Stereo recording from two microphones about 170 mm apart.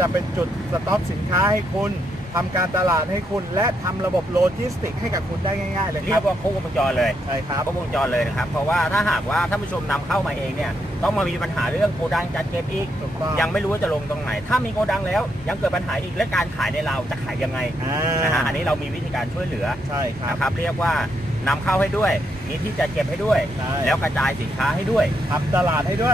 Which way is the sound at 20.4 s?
5° left (ahead or behind).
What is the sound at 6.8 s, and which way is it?
Speech, centre (ahead or behind).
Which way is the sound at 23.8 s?
5° left (ahead or behind).